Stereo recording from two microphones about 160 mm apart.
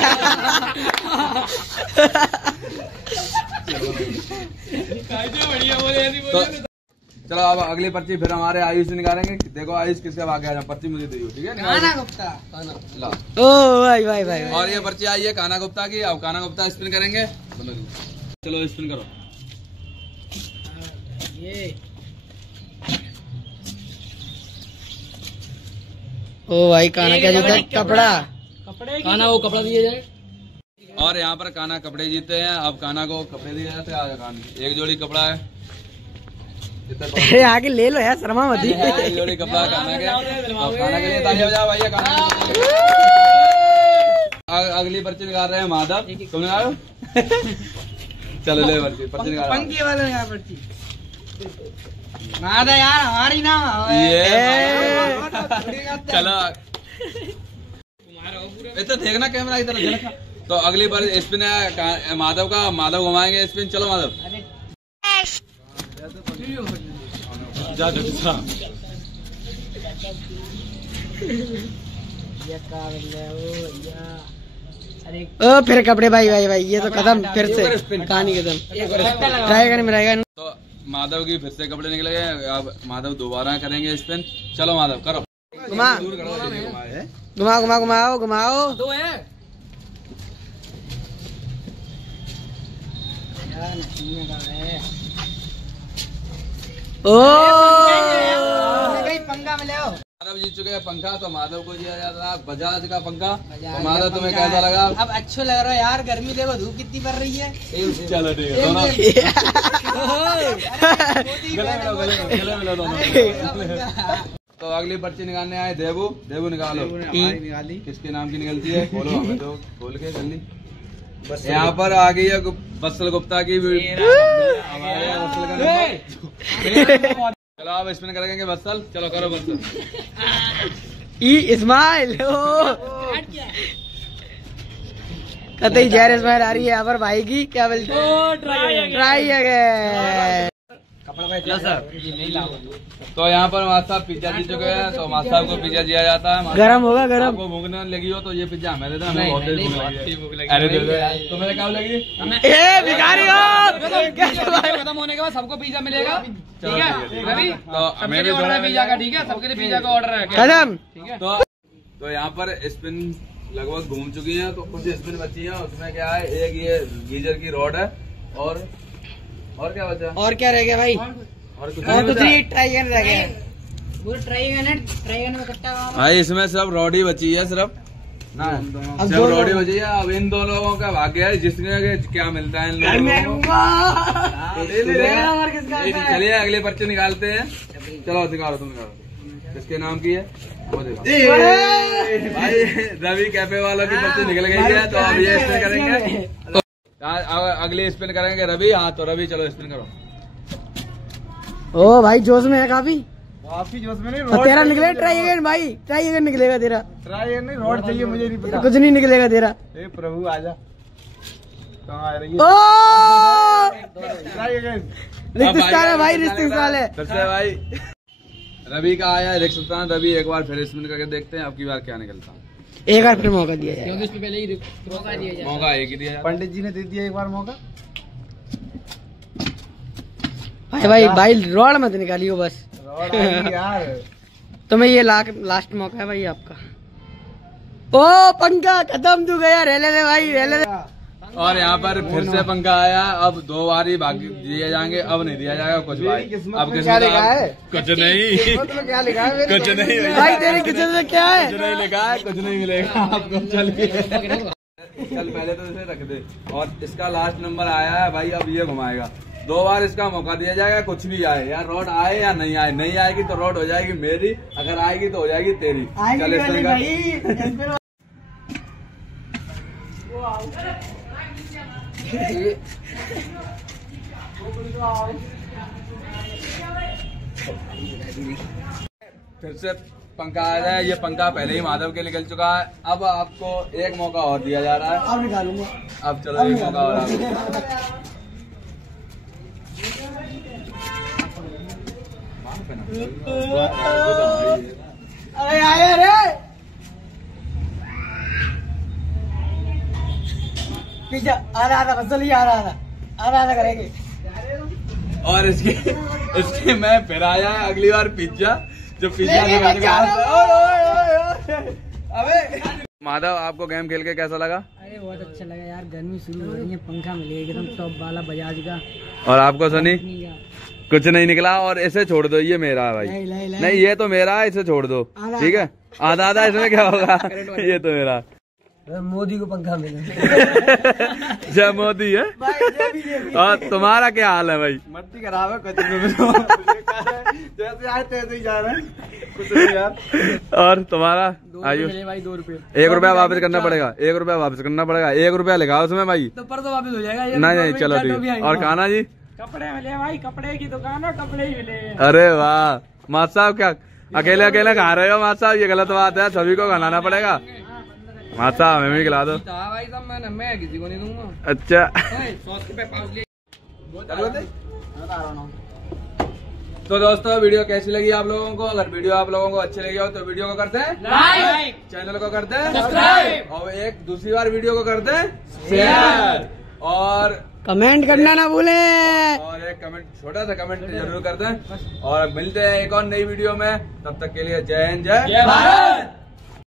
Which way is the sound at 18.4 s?
80° left.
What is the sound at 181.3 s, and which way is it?
Speech, 30° right (ahead or behind).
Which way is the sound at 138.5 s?
Centre (ahead or behind).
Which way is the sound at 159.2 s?
20° left (ahead or behind).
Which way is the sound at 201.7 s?
30° left (ahead or behind).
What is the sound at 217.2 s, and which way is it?
Speech, 15° left (ahead or behind).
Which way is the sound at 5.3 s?
90° left.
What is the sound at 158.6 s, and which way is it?
Speech, 20° left (ahead or behind).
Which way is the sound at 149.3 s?
15° left (ahead or behind).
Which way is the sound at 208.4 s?
25° left (ahead or behind).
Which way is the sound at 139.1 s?
20° left (ahead or behind).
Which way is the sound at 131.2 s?
15° left (ahead or behind).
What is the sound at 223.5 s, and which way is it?
Speech, 45° left (ahead or behind).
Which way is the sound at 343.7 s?
15° left (ahead or behind).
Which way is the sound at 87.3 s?
15° left (ahead or behind).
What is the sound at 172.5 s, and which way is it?
Speech, 60° left (ahead or behind).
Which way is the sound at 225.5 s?
90° left.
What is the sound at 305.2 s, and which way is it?
A man's voice, 50° left (ahead or behind).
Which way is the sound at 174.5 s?
30° left (ahead or behind).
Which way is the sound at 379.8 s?
20° left (ahead or behind).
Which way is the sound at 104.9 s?
15° left (ahead or behind).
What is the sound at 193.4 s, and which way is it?
Speech, 10° right (ahead or behind).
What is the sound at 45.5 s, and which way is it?
A man's voice, 10° right (ahead or behind).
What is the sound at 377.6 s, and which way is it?
A woman's voice, 40° left (ahead or behind).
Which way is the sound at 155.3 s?
25° left (ahead or behind).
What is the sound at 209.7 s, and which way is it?
Speech, centre (ahead or behind).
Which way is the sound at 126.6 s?
5° left (ahead or behind).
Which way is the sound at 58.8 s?
5° right (ahead or behind).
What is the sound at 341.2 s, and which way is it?
A man's voice, 10° left (ahead or behind).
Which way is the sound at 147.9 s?
Centre (ahead or behind).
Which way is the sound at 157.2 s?
20° left (ahead or behind).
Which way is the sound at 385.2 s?
30° left (ahead or behind).